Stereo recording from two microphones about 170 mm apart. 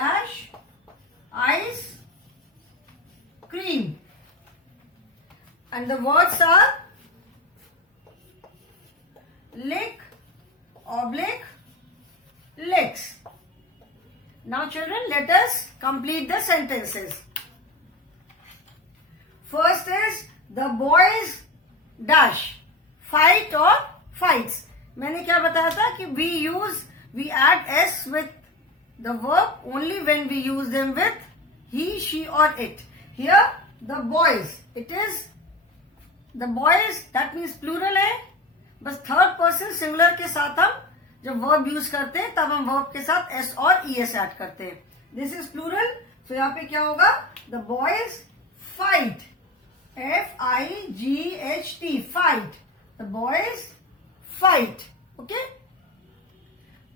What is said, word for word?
dash ice cream. And the words are lick, oblique, licks. Now children, let us complete the sentences. First is the boys dash fight or fights. मैंने क्या बताया था कि we use we add s with the verb only when we use them with he, she or it. Here the boys, it is the boys, that means plural है. बस third person singular के साथ हम जब verb use करते हैं तब हम वर्ब के साथ एस और ई एस ऐड करते हैं. दिस इज प्लूरल, सो यहाँ पे क्या होगा, the boys fight, F I ji H T, fight, the boys fight. Okay,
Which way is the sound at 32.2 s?
15° left (ahead or behind).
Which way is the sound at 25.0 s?
15° left (ahead or behind).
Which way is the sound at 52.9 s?
20° left (ahead or behind).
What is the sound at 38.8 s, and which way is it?
A woman's voice, 20° left (ahead or behind).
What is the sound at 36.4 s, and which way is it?
A woman's voice, 15° left (ahead or behind).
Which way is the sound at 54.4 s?
25° left (ahead or behind).